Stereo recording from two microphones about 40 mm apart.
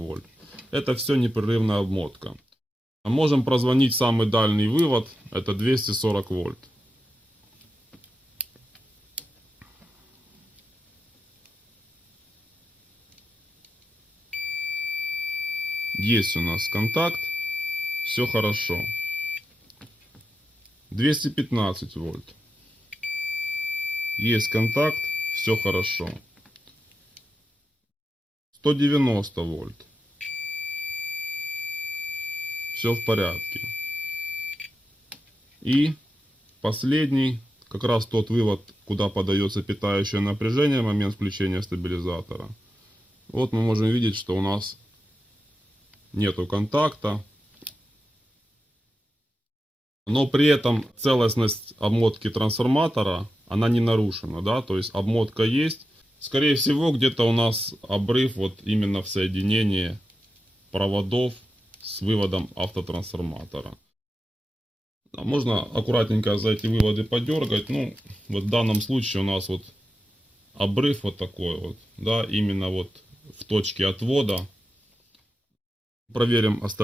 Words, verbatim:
вольт. Это все непрерывная обмотка. Можем прозвонить самый дальний вывод, это двести сорок вольт. Есть у нас контакт, все хорошо. двести пятнадцать вольт. Есть контакт, все хорошо. сто девяносто вольт. Все в порядке. И последний, как раз тот вывод, куда подается питающее напряжение в момент включения стабилизатора. Вот мы можем видеть, что у нас нету контакта. Но при этом целостность обмотки трансформатора, она не нарушена, да, то есть обмотка есть. Скорее всего, где-то у нас обрыв вот именно в соединении проводов с выводом автотрансформатора. Можно аккуратненько за эти выводы подергать. Ну, вот в данном случае у нас вот обрыв вот такой вот, да, именно вот в точке отвода. Проверим остальные.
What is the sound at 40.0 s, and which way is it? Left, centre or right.
Speech, right.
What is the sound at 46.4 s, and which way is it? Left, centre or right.
Speech, right.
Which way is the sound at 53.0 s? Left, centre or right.
Centre.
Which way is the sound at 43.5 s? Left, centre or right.
Right.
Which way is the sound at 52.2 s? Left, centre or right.
Centre.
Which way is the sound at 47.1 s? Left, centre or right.
Right.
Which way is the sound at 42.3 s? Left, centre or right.
Right.